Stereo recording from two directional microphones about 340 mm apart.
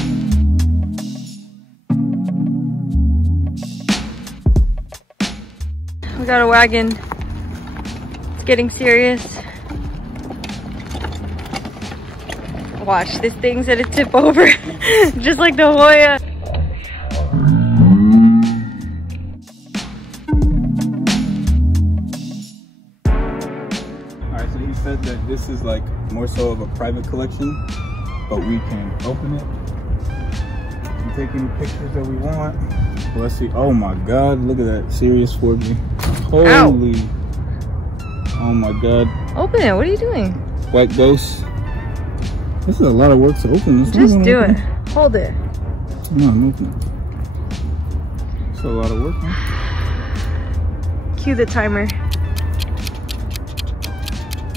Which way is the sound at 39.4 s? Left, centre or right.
Centre.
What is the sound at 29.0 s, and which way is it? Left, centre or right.
Speech, centre.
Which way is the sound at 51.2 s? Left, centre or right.
Centre.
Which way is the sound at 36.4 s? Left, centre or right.
Centre.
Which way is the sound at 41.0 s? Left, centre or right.
Centre.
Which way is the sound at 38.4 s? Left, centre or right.
Centre.